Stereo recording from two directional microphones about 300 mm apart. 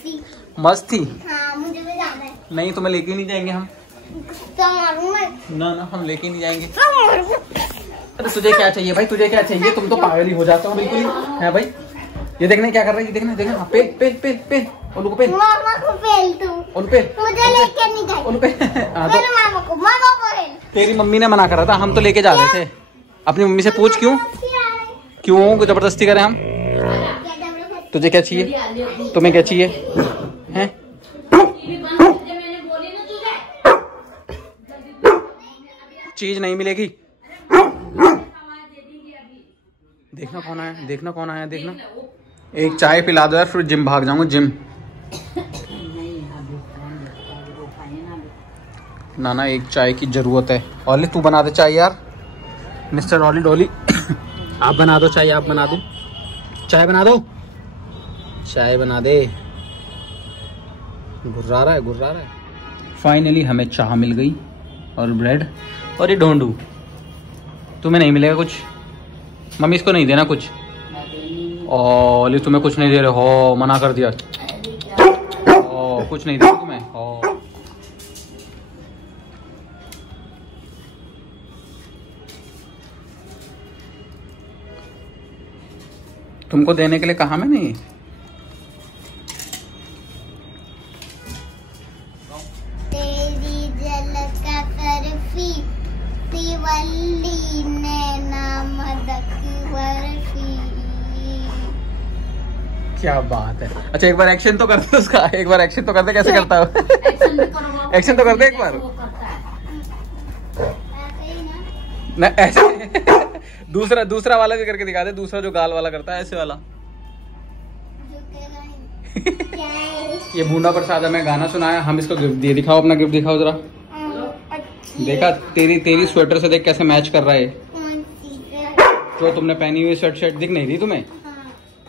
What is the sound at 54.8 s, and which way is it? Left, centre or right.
Speech, centre.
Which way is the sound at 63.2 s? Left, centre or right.
Centre.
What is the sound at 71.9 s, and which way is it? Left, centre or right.
Speech, centre.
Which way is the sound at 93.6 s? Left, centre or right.
Centre.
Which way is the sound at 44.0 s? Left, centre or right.
Centre.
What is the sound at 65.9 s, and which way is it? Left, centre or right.
Speech, centre.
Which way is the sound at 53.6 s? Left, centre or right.
Centre.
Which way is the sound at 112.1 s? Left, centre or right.
Centre.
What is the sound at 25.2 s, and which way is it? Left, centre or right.
Speech, centre.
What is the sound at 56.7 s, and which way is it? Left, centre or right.
Speech, right.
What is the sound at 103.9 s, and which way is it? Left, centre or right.
Speech, centre.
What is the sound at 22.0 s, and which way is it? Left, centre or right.
Speech, centre.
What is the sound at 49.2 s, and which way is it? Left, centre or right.
Speech, centre.